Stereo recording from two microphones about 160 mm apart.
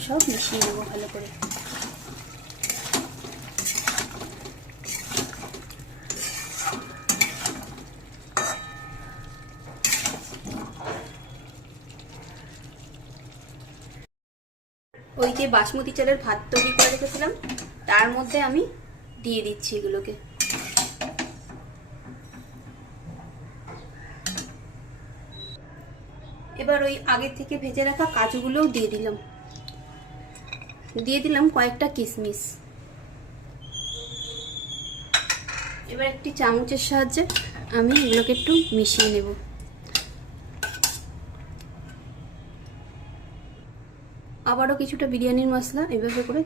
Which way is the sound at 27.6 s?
40° right (ahead or behind).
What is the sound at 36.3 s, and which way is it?
A woman's voice, 65° right (ahead or behind).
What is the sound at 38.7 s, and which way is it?
A woman's voice, 60° right (ahead or behind).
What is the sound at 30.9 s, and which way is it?
A woman's voice, 65° right (ahead or behind).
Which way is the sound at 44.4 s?
65° right (ahead or behind).